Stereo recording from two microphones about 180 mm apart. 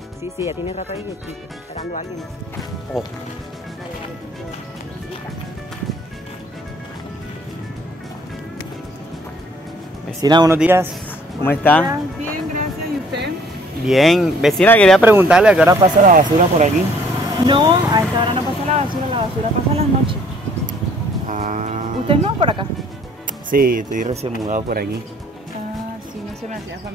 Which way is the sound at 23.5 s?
50° right (ahead or behind).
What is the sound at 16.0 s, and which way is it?
Speech, 45° right (ahead or behind).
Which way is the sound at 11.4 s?
10° left (ahead or behind).